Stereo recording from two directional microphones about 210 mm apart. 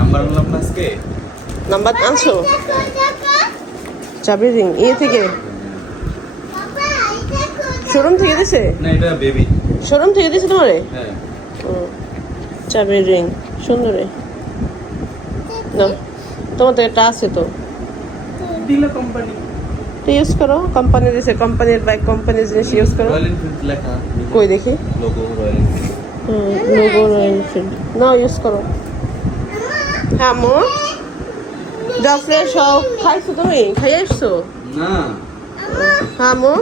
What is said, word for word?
Number আনলাম না আজকে। নাম্বার আনছো? চাবি রিং এ থেকে শোরুম থেকে দিছে? না এটা বেবি শোরুম থেকে দিছে তোমারে? হ্যাঁ। ও চাবি রিং সুন্দর রে। না তোমার তো এটা আছে তো দিলা কোম্পানি তো ইউজ করো। কোম্পানি দিছে, কোম্পানির বাইক কোম্পানির জিনিস ইউজ করো। রয়্যাল এনফিল্ড লেখা কই দেখি লোগো রয়্যাল এনফিল্ড। হুম লোগো রয়্যাল এনফিল্ড না ইউজ করো। হ্যাঁ মো যাও ফ্রেশ হও। খাইছো তুমি? খাই আসছো? না। হ্যাঁ মো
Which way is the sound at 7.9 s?
10° left (ahead or behind).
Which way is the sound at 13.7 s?
25° left (ahead or behind).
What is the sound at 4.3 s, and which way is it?
A woman's voice, 10° left (ahead or behind).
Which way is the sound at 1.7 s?
15° left (ahead or behind).